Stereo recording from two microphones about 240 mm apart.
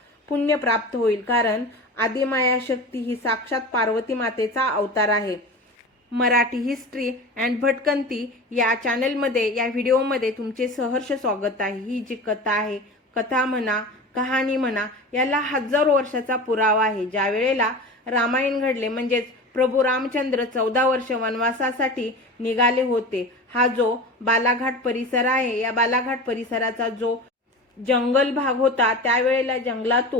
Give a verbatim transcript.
पुण्य प्राप्त होईल, कारण आदिमाया शक्ती ही साक्षात पार्वती मातेचा अवतार आहे. मराठी हिस्ट्री अँड भटकंती या चॅनलमध्ये या व्हिडिओमध्ये तुमचे सहर्ष स्वागत आहे. ही जी कथा आहे, कथा म्हणा कहाणी म्हणा, याला हजारो वर्षाचा पुरावा आहे. ज्या वेळेला रामायण घडले म्हणजेच प्रभू रामचंद्र चौदा वर्ष वनवासासाठी निघाले होते. हा जो बालाघाट परिसर आहे, या बालाघाट परिसराचा जो जंगल भाग होता, त्यावेळेला जंगलातून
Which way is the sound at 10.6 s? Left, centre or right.
Centre.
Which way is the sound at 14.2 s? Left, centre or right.
Centre.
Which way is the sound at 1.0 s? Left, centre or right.
Centre.